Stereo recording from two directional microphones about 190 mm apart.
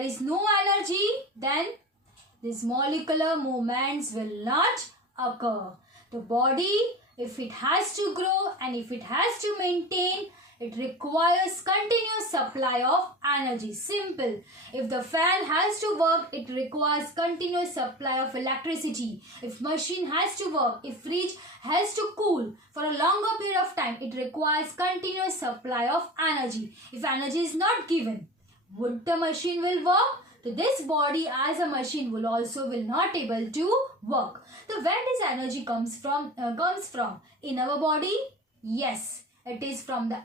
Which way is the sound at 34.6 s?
20° right (ahead or behind).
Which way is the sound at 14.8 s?
15° right (ahead or behind).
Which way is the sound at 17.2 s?
20° right (ahead or behind).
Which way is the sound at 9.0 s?
15° right (ahead or behind).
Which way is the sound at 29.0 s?
20° right (ahead or behind).